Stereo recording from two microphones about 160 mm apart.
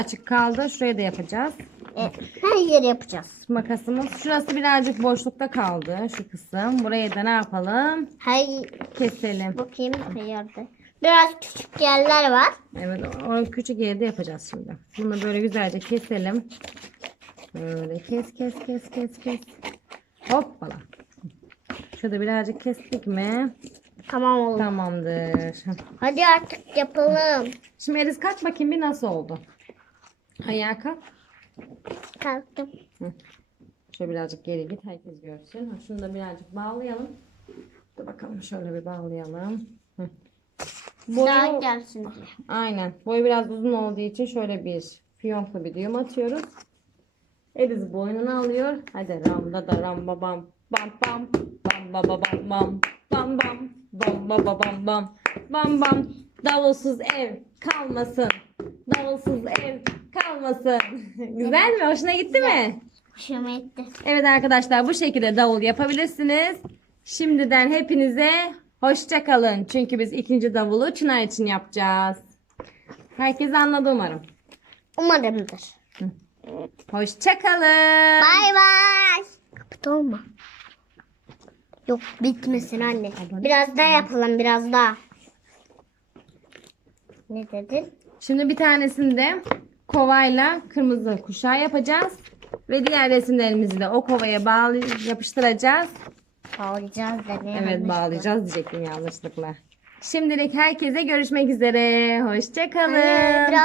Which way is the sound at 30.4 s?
20° left (ahead or behind).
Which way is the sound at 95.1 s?
20° left (ahead or behind).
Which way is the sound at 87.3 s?
10° left (ahead or behind).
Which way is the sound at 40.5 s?
20° right (ahead or behind).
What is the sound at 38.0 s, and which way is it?
Speech, 20° left (ahead or behind).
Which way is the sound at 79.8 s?
30° left (ahead or behind).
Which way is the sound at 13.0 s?
5° right (ahead or behind).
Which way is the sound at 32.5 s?
30° left (ahead or behind).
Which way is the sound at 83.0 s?
10° left (ahead or behind).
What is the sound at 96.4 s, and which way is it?
A woman's voice, 5° left (ahead or behind).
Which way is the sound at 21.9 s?
15° left (ahead or behind).